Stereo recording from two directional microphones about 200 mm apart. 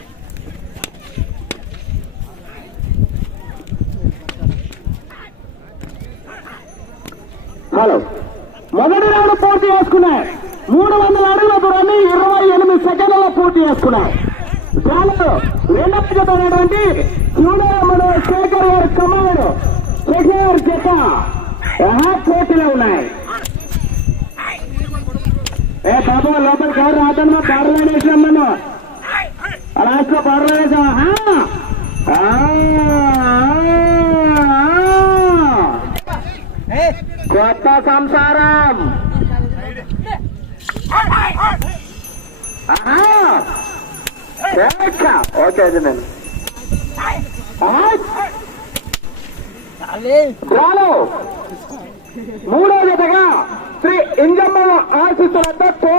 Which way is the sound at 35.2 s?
55° left (ahead or behind).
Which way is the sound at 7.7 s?
25° left (ahead or behind).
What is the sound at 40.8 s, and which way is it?
Speech, 10° left (ahead or behind).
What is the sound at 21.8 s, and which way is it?
Speech, 25° left (ahead or behind).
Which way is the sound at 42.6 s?
60° left (ahead or behind).